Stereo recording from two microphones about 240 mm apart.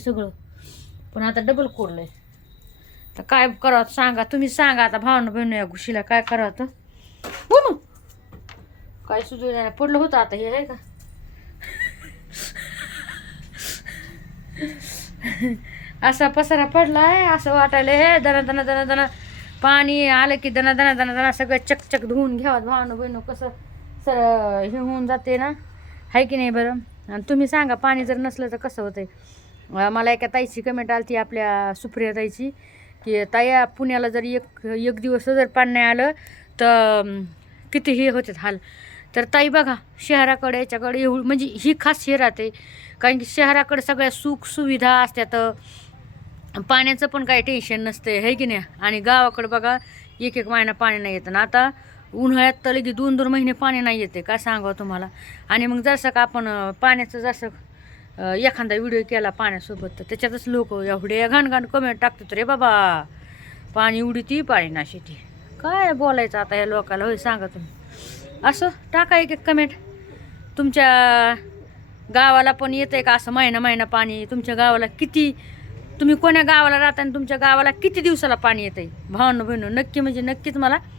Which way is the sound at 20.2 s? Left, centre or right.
Centre.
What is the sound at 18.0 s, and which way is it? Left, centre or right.
Speech, centre.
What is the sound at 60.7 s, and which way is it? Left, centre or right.
A woman's voice, centre.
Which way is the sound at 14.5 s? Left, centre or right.
Centre.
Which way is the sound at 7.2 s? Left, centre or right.
Centre.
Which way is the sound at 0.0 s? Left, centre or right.
Left.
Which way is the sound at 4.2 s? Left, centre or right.
Centre.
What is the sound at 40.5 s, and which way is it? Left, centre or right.
A woman's voice, centre.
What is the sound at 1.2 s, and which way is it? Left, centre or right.
A woman's voice, left.